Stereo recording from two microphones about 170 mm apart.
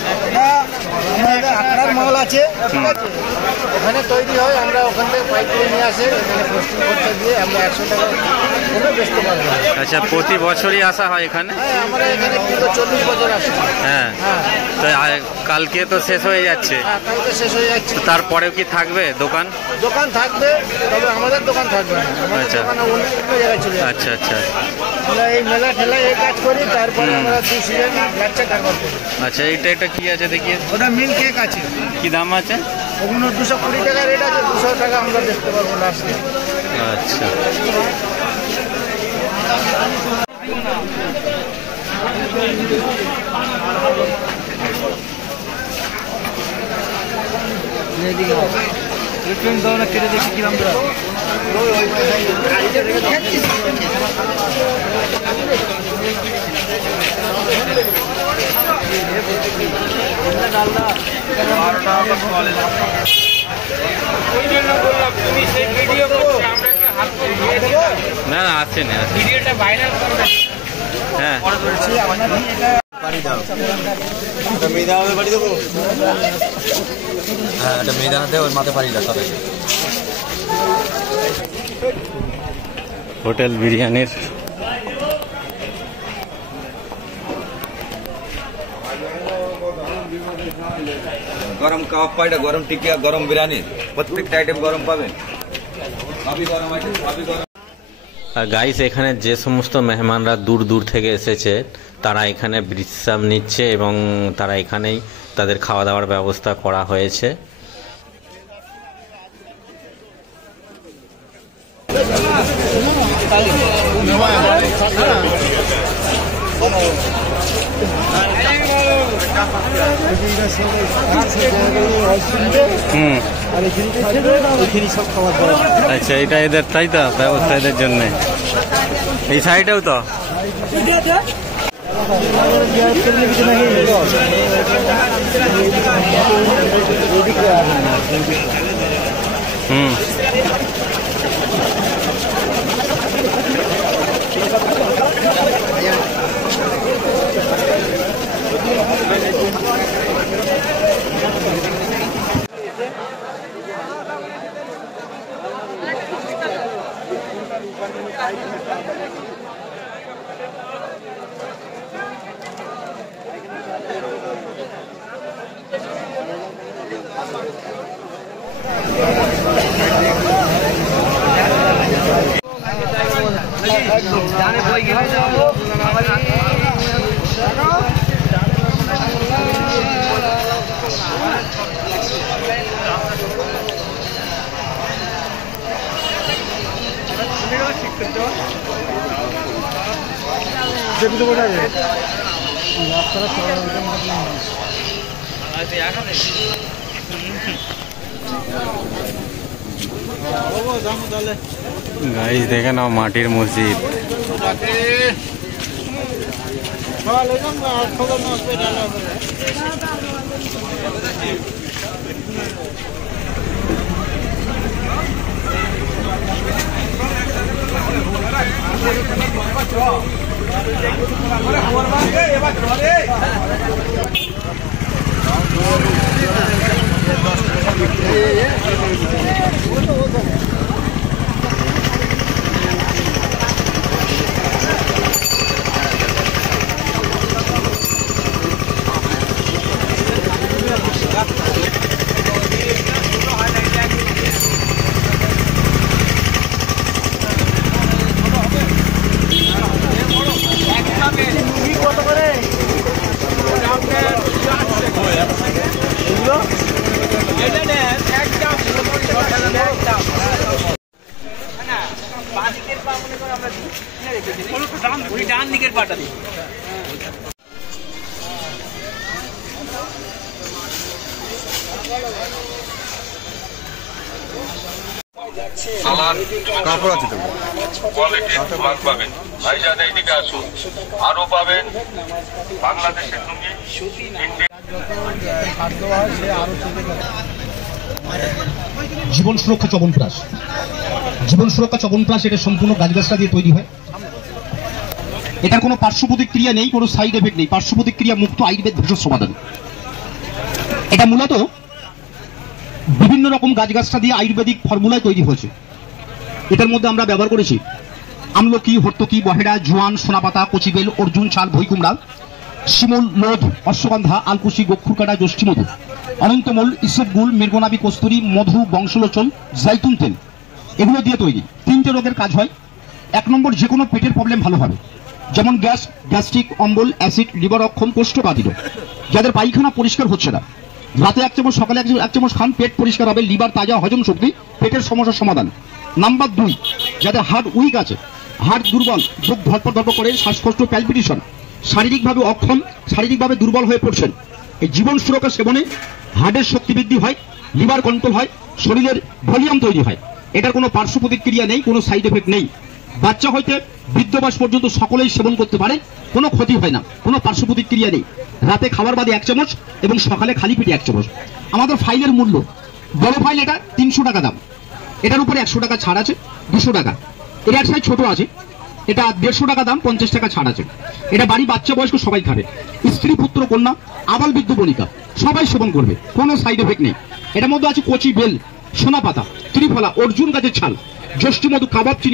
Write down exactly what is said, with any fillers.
আখড়ার মাল আছে, ঠিক আছে, ওখানে তৈরি হয়, আমরা ওখান থেকে পাইপ করে নিয়ে আসে, এখানে পোস্টিং খরচা দিয়ে আমরা একশো টাকা করে বেচতে পারবো। আচ্ছা, প্রতি বছরই আসা হয় এখানে? হ্যাঁ, আমরা এখানে পুরো চল্লিশ বছর আসছি। হ্যাঁ হ্যাঁ, তো কালকে তো শেষ হয়ে যাচ্ছে। হ্যাঁ, কালকে শেষ হয়ে যাচ্ছে। তারপরেও কি থাকবে দোকান? দোকান থাকবে, তবে আমাদের দোকান থাকবে না। আচ্ছা, অন্য জায়গায় চলে যাবে। আচ্ছা আচ্ছা, আমরা এই মেলা ঠেলায় এই কাজ করি, তারপরে আমরা দুই সিজন বাচ্চা কারবার করি। আচ্ছা, এইটা একটা কি আছে দেখিয়ে? ওটা মিল কেক আছে। কি দাম আছে ওগুলো? দুশো কুড়ি টাকা রেট আছে, দুশো টাকা আমরা দেখতে পারবো লাস্টে। আচ্ছা, দাও না, কেটে দেখি কিরম দাও। না না, আসছে না, ভিডিওটা ভাইরাল করবে। হ্যাঁ, বাড়ি দাও, মেয়েদা বাড়ি দেবো। হ্যাঁ, এটা মেয়েদা হাতে ওর মাথায় বাড়ি দাও। তবে হোটেল বিরিয়ানির গরম কাবাব পাইটা, গরম টিকিয়া, গরম বিরিয়ানি, প্রত্যেকটা আইটেম গরম পাবেন। আর গাইস, এখানে যে সমস্ত মেহমানরা দূর দূর থেকে এসেছে তারা এখানে বিশ্রাম নিচ্ছে এবং তারা এখানেই তাদের খাওয়া দাওয়ার ব্যবস্থা করা হয়েছে। আচ্ছা, এটা এদের তাই তো ব্যবস্থা এদের জন্য। এই সাইডেও তো হুম গাইস দেখে নাও মাটির মসজিদ। ডান দিকের পাটা দিই। কাপড় আছে তো কোয়ালিটির মাল পাবেন ভাইজান, এইদিকে আসুন। আরো পাবেন বাংলাদেশের লুঙ্গি, জীবন সুরক্ষা চবনপ্রাশ। জীবন সুরক্ষা চবনপ্রাশ এটা সম্পূর্ণ গাছগাছরা দিয়ে তৈরি হয়। এটার কোনো পার্শ্ব প্রতিক্রিয়া নেই, কোনো সাইড এফেক্ট নেই, পার্শ্ব প্রতিক্রিয়া মুক্ত আয়ুর্বেদ ভেষজ সমাধান। এটা মূলত বিভিন্ন রকম গাছগাছরা দিয়ে আয়ুর্বেদিক ফর্মুলায় তৈরি হয়েছে। এটার মধ্যে আমরা ব্যবহার করেছি আমলকি, হর্তকি, বহেরা, জোয়ান, সোনাপাতা, কচিবেল, অর্জুন ছাল, ভইকুমড়া, শিমুল, লোধ, অশ্বগন্ধা, আলকুশি, গক্ষুরকাটা, জ্যোষ্ঠীমধু, অনন্তমূল, ইসবগুল, মৃগনাবি, কস্তুরী, মধু, বংশলোচন, জাইতুন তেল, এগুলো দিয়ে তৈরি। তিনটে রোগের কাজ হয়। এক নম্বর, যে কোনো পেটের প্রবলেম ভালো হবে, যেমন গ্যাস, গ্যাস্ট্রিক, অম্বল, অ্যাসিড, লিভার অক্ষম, কোষ্ঠকাঠিন্য, যাদের পায়খানা পরিষ্কার হচ্ছে না, রাতে এক চামচ, সকালে এক চামচ খান, পেট পরিষ্কার হবে, লিভার তাজা, হজম শক্তি, পেটের সমস্যার সমাধান। নাম্বার দুই, যাদের হার্ট উইক আছে, হার্ট দুর্বল, বুক ধরপড় ধরপড় করে, শ্বাসকষ্ট, প্যালপিটেশন, শারীরিকভাবে অক্ষম, শারীরিকভাবে দুর্বল হয়ে পড়ছেন, এই জীবন সুরক্ষা সেবনে হার্টের শক্তি বৃদ্ধি হয়, লিভার কন্ট্রোল হয়, শরীরের ভলিউম তৈরি হয়। এটার কোনো পার্শ্ব প্রতিক্রিয়া নেই, কোনো সাইড এফেক্ট নেই। বাচ্চা হইতে বৃদ্ধ বয়স পর্যন্ত সকলেই সেবন করতে পারে, কোনো ক্ষতি হয় না, কোনো পার্শ্ব প্রতিক্রিয়া নেই। রাতে খাবার বাদে এক চামচ এবং সকালে খালি পেটে এক চামচ। আমাদের ফাইলের মূল্য, বড় ফাইল এটা তিনশো টাকা দাম, এটার উপরে একশো টাকা ছাড় আছে, দুশো টাকা। এর এক সাইজ ছোট আছে, এটা দেড়শো টাকা দাম, পঞ্চাশ টাকা ছাড় আছে। এটা বাড়ি বাচ্চা বয়স্ক সবাই খাবে, স্ত্রী পুত্র কন্যা আবাল বৃদ্ধ বনিতা সবাই সেবন করবে, কোনো সাইড এফেক্ট নেই। এটার মধ্যে আছে কচি বেল, সোনা পাতা, ত্রিফলা, অর্জুন গাছের ছাল, জ্যোষ্ঠীমধু, কাবাব, চিনি।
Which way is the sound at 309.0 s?
40° left (ahead or behind).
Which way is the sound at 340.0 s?
25° left (ahead or behind).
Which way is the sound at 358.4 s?
35° left (ahead or behind).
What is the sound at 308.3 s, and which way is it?
A man's voice, 25° left (ahead or behind).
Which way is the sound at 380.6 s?
45° left (ahead or behind).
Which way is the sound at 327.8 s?
35° left (ahead or behind).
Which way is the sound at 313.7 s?
40° left (ahead or behind).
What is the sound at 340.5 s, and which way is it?
A man's voice, 45° left (ahead or behind).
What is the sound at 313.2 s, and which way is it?
A man's voice, 20° left (ahead or behind).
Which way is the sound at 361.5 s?
25° left (ahead or behind).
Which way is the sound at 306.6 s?
40° left (ahead or behind).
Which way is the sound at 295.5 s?
30° left (ahead or behind).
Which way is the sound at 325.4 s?
45° left (ahead or behind).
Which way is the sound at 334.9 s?
25° left (ahead or behind).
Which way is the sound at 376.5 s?
55° left (ahead or behind).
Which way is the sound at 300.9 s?
45° left (ahead or behind).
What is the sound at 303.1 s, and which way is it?
Speech, 50° left (ahead or behind).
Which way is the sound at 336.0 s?
40° left (ahead or behind).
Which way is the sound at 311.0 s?
10° left (ahead or behind).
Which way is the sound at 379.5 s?
30° left (ahead or behind).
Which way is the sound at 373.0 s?
30° left (ahead or behind).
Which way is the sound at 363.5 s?
50° left (ahead or behind).